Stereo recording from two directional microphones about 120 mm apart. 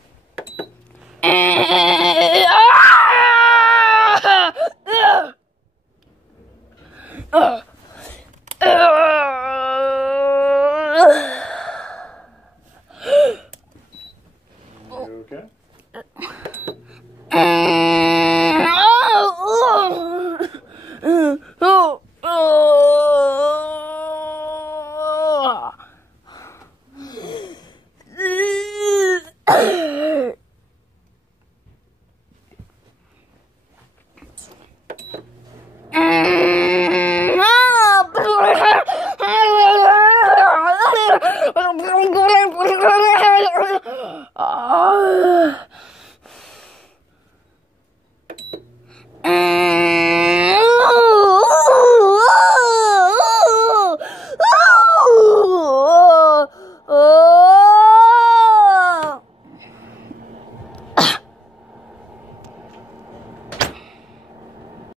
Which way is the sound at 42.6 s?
20° left (ahead or behind).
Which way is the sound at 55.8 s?
20° left (ahead or behind).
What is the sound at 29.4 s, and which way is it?
Throat clearing, 20° right (ahead or behind).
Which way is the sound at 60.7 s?
5° left (ahead or behind).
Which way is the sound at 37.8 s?
25° left (ahead or behind).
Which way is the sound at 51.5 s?
15° left (ahead or behind).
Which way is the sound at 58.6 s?
15° right (ahead or behind).